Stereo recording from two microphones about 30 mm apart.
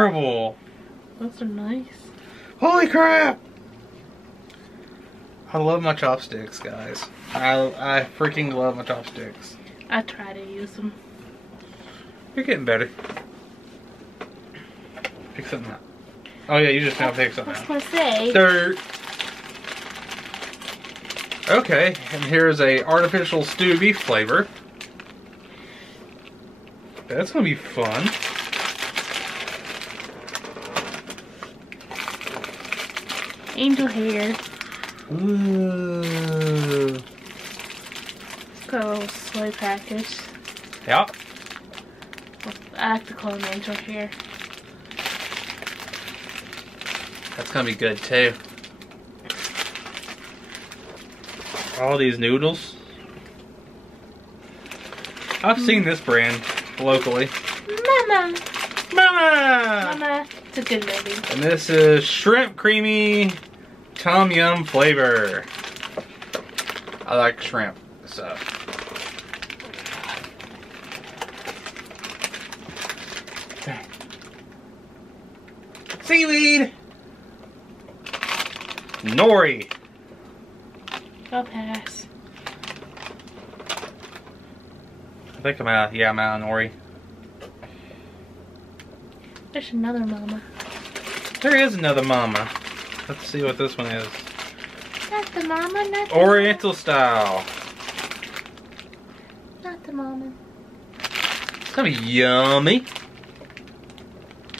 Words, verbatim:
Terrible. Those are nice. Holy crap! I love my chopsticks, guys. I I freaking love my chopsticks. I try to use them. You're getting better. Pick something up. Oh yeah, you just now pick something up. I was gonna say. Dirt. Okay, and here's a artificial stew beef flavor. That's gonna be fun. Angel hair. Ooh. It's got a little soy package. Yeah. I like to call them angel hair. That's gonna be good too. All these noodles. I've mm. seen this brand locally. Mama! Mama! Mama! It's a good movie. And this is shrimp creamy tom yum flavor. I like shrimp, so. Okay. Seaweed! Nori. I'll pass. I think I'm out. Yeah, I'm out of nori. There's another mama. There is another mama. Let's see what this one is. Not the mama, not the Oriental mama. Style. Not the mama. It's gonna be yummy.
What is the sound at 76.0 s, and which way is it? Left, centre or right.
Speech, centre.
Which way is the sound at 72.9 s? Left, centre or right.
Right.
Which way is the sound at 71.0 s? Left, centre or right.
Centre.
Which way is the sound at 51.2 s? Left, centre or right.
Right.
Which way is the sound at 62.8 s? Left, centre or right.
Centre.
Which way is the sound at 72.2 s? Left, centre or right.
Centre.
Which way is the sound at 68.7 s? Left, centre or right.
Centre.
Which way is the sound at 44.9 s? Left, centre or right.
Centre.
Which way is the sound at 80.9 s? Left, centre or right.
Centre.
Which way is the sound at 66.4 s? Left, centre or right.
Centre.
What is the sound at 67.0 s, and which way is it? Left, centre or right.
Speech, centre.